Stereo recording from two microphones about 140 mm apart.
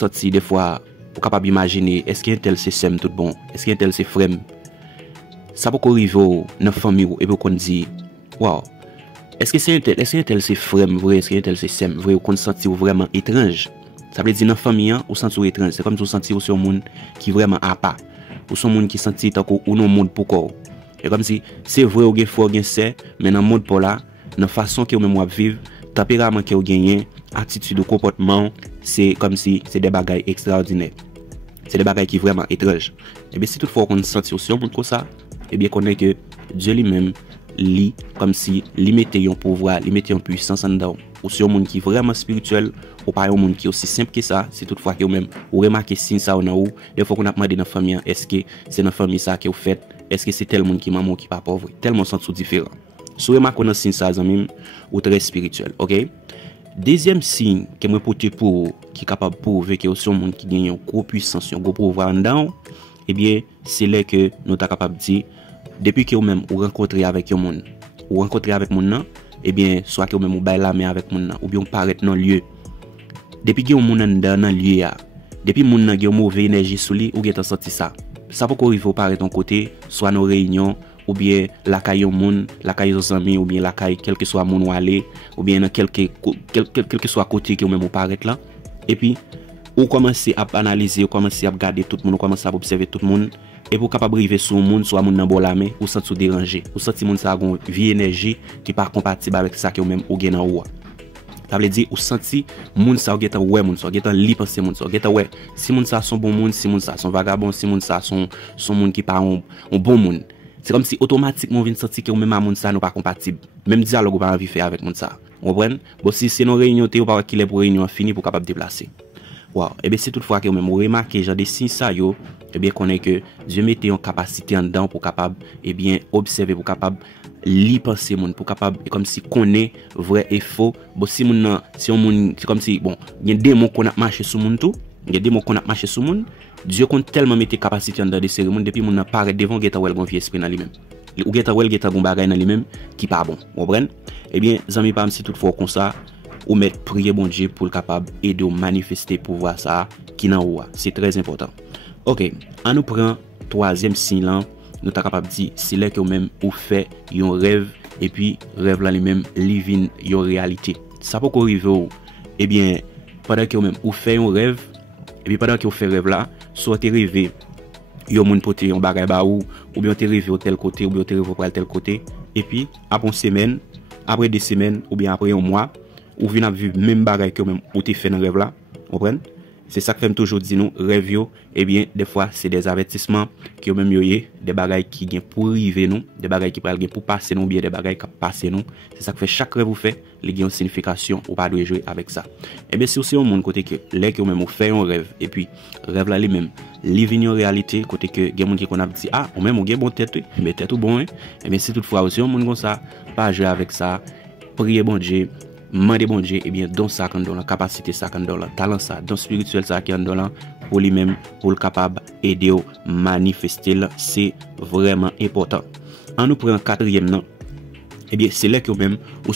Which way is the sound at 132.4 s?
15° right (ahead or behind).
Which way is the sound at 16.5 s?
Centre (ahead or behind).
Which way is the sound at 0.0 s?
15° right (ahead or behind).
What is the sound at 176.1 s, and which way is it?
Speech, 20° right (ahead or behind).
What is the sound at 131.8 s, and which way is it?
Speech, 5° right (ahead or behind).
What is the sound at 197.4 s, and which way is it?
Speech, 25° right (ahead or behind).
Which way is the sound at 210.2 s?
25° right (ahead or behind).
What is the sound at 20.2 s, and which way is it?
Speech, 20° right (ahead or behind).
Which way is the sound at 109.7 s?
10° right (ahead or behind).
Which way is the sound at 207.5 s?
20° right (ahead or behind).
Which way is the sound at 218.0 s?
25° right (ahead or behind).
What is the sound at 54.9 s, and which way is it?
Speech, 30° right (ahead or behind).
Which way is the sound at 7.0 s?
20° right (ahead or behind).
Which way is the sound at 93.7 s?
40° right (ahead or behind).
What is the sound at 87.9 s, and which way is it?
Speech, 25° right (ahead or behind).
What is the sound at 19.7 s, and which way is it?
Speech, 5° right (ahead or behind).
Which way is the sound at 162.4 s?
25° right (ahead or behind).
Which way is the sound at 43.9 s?
15° right (ahead or behind).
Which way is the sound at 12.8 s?
25° right (ahead or behind).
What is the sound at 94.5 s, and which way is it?
Speech, 20° right (ahead or behind).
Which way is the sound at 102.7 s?
5° right (ahead or behind).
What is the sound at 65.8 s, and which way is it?
Speech, 20° right (ahead or behind).